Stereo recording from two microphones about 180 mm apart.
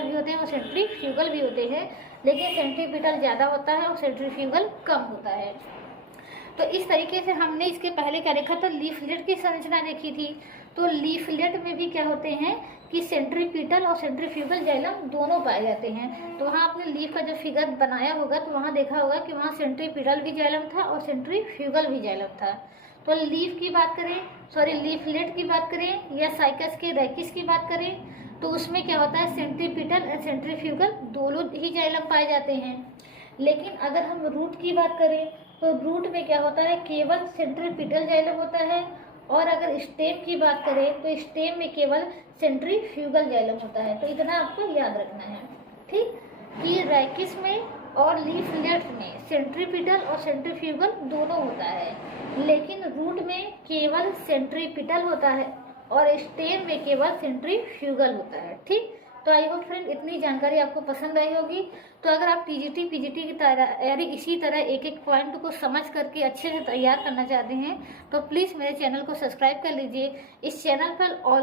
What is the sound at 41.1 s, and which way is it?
A woman's voice, 55° right (ahead or behind).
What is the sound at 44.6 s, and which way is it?
A woman's voice, 55° right (ahead or behind).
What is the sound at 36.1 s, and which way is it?
A woman's voice, 60° right (ahead or behind).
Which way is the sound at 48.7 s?
55° right (ahead or behind).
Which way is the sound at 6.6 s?
60° right (ahead or behind).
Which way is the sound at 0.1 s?
55° right (ahead or behind).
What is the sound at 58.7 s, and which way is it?
A woman's voice, 55° right (ahead or behind).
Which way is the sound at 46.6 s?
55° right (ahead or behind).